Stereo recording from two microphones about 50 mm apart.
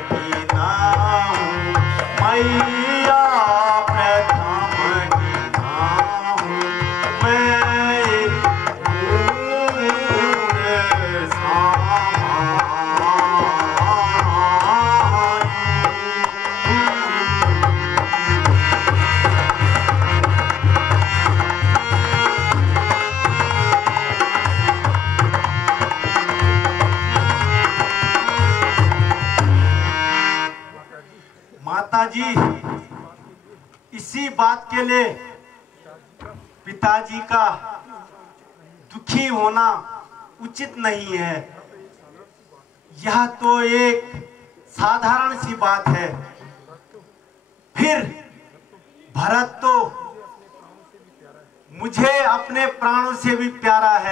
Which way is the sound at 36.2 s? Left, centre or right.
Centre.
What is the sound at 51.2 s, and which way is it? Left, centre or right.
A man's voice, centre.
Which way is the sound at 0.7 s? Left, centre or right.
Centre.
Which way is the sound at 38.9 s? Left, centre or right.
Centre.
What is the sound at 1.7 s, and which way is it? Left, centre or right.
Tabla, centre.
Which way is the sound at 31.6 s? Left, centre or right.
Centre.